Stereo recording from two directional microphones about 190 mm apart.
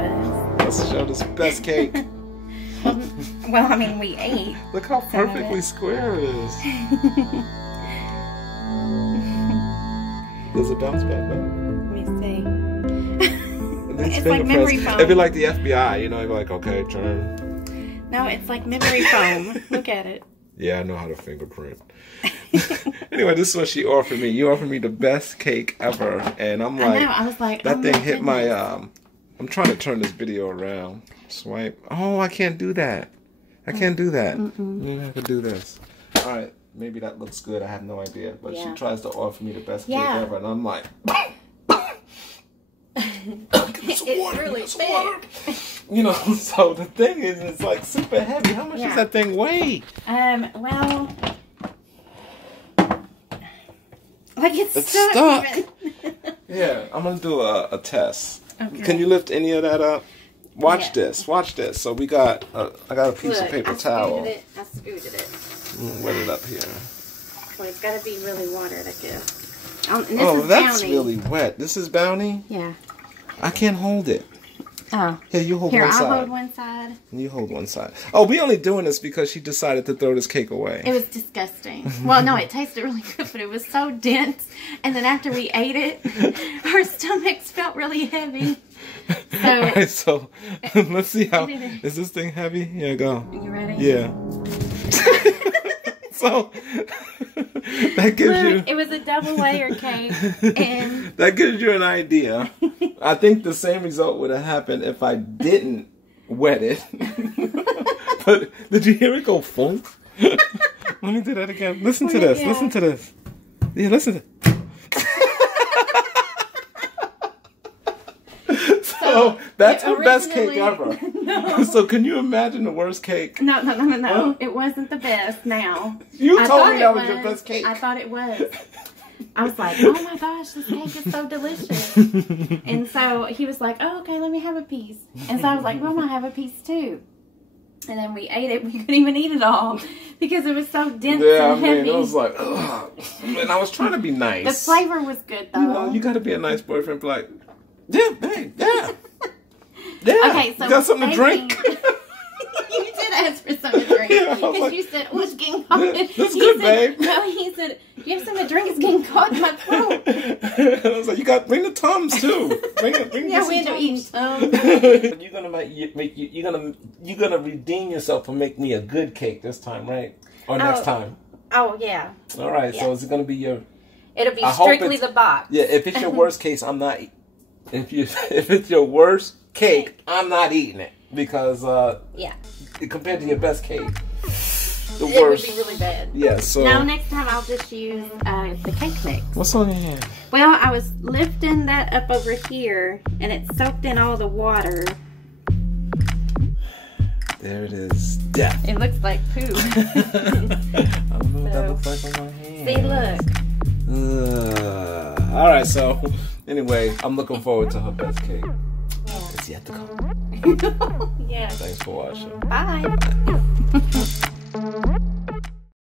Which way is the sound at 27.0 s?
40° left (ahead or behind).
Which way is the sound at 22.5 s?
Centre (ahead or behind).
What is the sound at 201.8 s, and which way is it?
Speech, centre (ahead or behind).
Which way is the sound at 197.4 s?
20° left (ahead or behind).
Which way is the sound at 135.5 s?
10° right (ahead or behind).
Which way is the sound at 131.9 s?
20° left (ahead or behind).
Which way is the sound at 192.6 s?
45° left (ahead or behind).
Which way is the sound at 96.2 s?
10° right (ahead or behind).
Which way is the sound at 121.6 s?
5° left (ahead or behind).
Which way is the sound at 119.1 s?
5° left (ahead or behind).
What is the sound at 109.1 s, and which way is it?
Speech, 25° left (ahead or behind).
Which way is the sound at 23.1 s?
Centre (ahead or behind).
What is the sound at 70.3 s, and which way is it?
Speech, 15° right (ahead or behind).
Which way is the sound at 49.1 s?
25° left (ahead or behind).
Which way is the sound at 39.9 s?
15° right (ahead or behind).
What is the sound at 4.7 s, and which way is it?
Speech, centre (ahead or behind).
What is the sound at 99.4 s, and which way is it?
A woman's voice, 50° left (ahead or behind).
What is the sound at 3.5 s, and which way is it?
A woman's voice, 50° left (ahead or behind).